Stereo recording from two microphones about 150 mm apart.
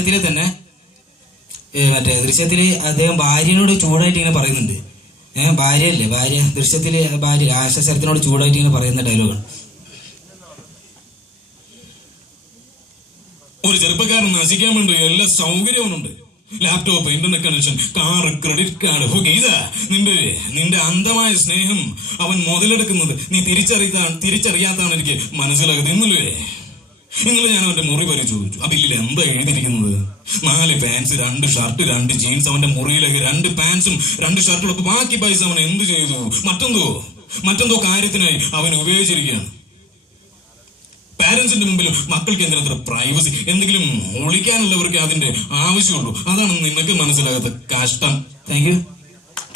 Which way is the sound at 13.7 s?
55° left (ahead or behind).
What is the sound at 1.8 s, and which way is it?
A man's voice, 45° left (ahead or behind).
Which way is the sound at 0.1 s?
55° left (ahead or behind).